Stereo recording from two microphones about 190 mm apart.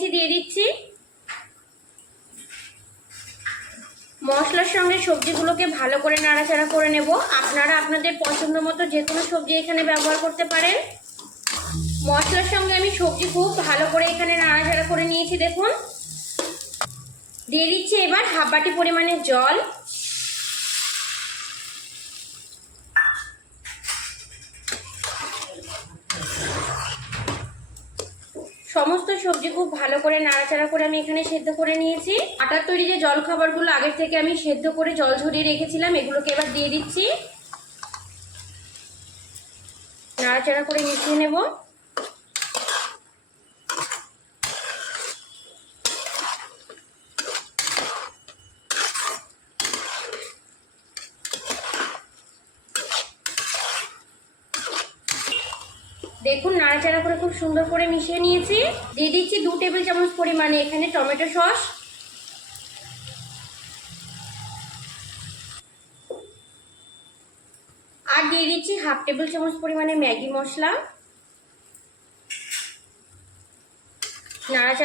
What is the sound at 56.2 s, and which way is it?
A woman's voice, 15° left (ahead or behind).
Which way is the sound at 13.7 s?
15° left (ahead or behind).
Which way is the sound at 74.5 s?
15° left (ahead or behind).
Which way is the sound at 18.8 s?
10° left (ahead or behind).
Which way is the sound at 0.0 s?
10° left (ahead or behind).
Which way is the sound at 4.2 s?
10° left (ahead or behind).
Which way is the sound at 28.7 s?
15° left (ahead or behind).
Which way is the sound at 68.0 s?
15° left (ahead or behind).